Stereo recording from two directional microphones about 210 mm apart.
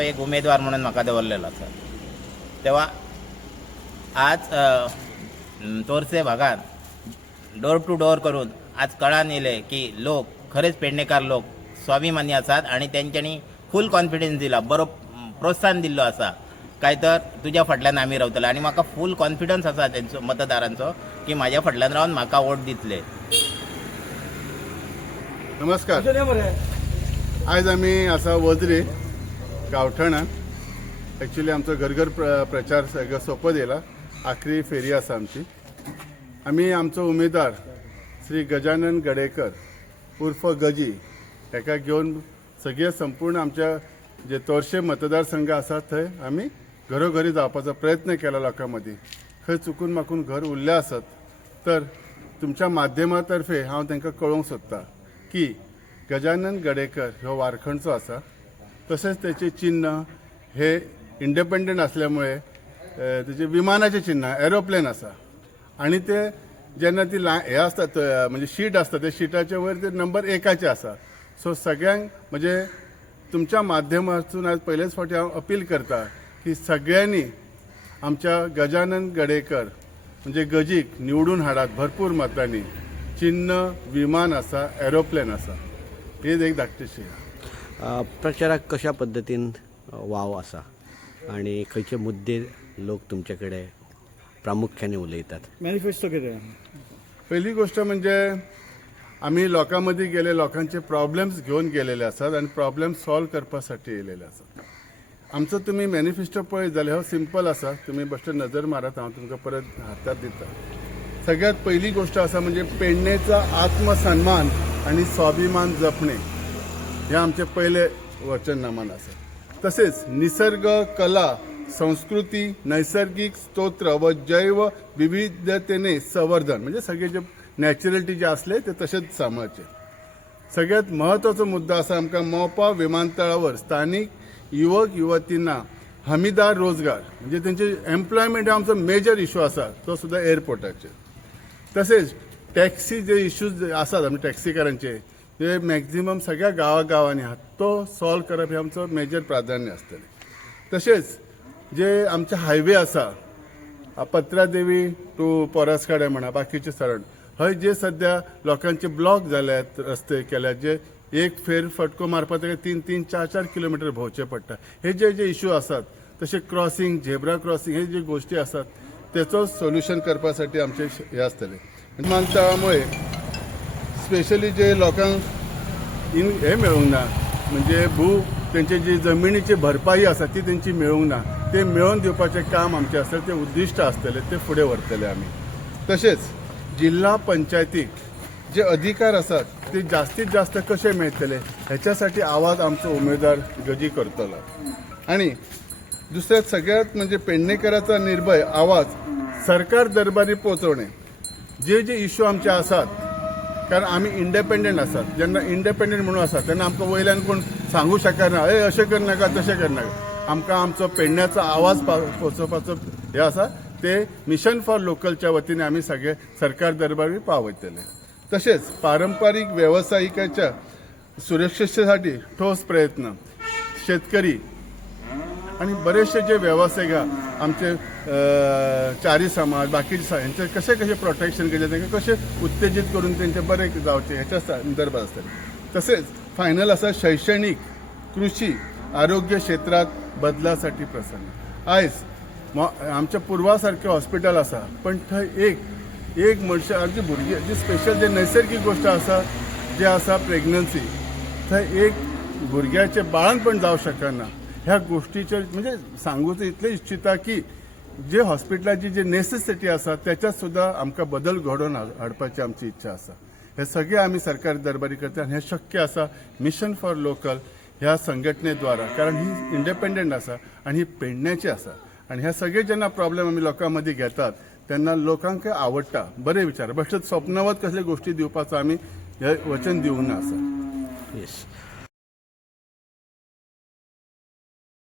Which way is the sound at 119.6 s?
10° right (ahead or behind).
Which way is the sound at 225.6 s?
5° right (ahead or behind).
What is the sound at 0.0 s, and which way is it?
A man's voice, centre (ahead or behind).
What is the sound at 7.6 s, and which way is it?
A man's voice, 5° right (ahead or behind).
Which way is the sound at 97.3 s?
5° right (ahead or behind).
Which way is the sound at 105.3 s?
5° right (ahead or behind).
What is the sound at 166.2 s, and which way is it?
A man's voice, 10° right (ahead or behind).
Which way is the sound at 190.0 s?
10° right (ahead or behind).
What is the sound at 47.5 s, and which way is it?
A man's voice, 5° right (ahead or behind).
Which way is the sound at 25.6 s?
Centre (ahead or behind).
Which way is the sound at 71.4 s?
5° right (ahead or behind).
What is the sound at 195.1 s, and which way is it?
Speech, 5° right (ahead or behind).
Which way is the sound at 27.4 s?
5° right (ahead or behind).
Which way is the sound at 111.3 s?
5° right (ahead or behind).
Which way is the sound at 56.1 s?
5° right (ahead or behind).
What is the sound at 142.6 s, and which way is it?
A man's voice, 5° right (ahead or behind).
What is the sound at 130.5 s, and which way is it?
A man's voice, 10° right (ahead or behind).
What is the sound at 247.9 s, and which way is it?
A man's voice, 10° right (ahead or behind).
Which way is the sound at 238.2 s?
5° right (ahead or behind).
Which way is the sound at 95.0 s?
5° left (ahead or behind).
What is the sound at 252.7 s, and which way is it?
A man's voice, 10° right (ahead or behind).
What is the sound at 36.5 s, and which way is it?
A man's voice, 10° right (ahead or behind).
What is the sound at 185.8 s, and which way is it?
A man's voice, 5° right (ahead or behind).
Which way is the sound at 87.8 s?
5° left (ahead or behind).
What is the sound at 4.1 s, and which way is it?
A man's voice, centre (ahead or behind).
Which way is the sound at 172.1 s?
5° right (ahead or behind).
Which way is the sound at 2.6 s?
Centre (ahead or behind).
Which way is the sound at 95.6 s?
40° right (ahead or behind).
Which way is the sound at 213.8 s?
10° right (ahead or behind).